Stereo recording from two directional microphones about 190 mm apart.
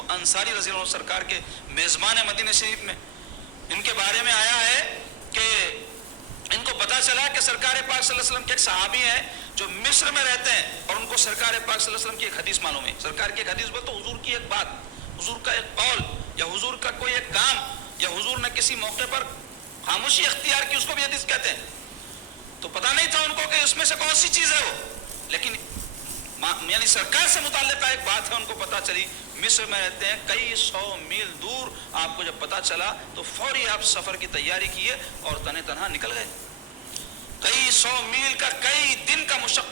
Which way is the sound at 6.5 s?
45° right (ahead or behind).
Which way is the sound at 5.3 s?
45° right (ahead or behind).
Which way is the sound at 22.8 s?
45° right (ahead or behind).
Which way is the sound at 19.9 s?
45° right (ahead or behind).